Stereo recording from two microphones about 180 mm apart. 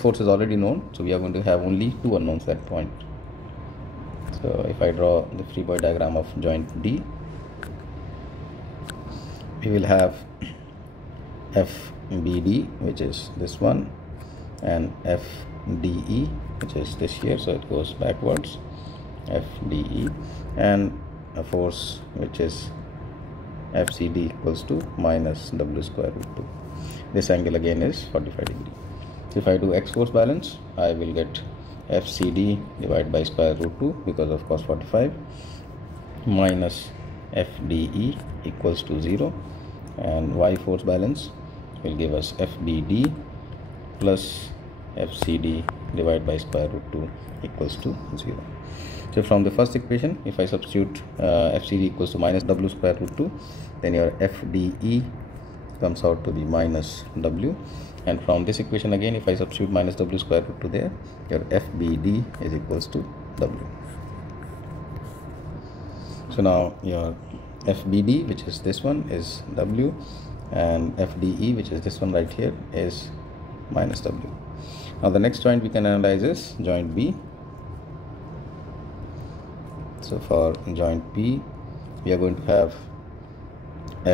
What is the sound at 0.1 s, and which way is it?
Speech, 25° left (ahead or behind).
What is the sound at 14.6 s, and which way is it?
Speech, 25° left (ahead or behind).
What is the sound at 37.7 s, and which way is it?
Speech, 15° right (ahead or behind).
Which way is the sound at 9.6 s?
25° left (ahead or behind).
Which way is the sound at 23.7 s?
25° left (ahead or behind).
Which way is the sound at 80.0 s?
25° left (ahead or behind).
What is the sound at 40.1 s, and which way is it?
Speech, 20° left (ahead or behind).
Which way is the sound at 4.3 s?
20° left (ahead or behind).